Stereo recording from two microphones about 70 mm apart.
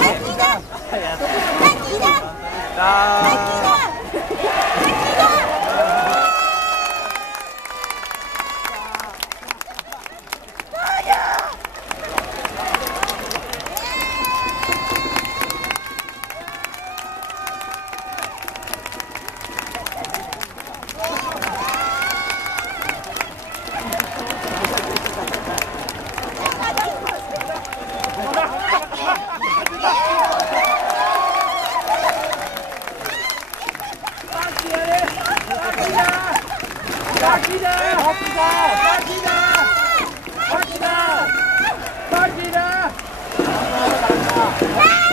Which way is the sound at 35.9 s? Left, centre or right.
Right.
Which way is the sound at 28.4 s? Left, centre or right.
Right.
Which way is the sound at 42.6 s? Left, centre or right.
Right.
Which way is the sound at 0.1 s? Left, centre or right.
Left.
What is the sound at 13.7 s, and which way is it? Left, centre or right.
Run, right.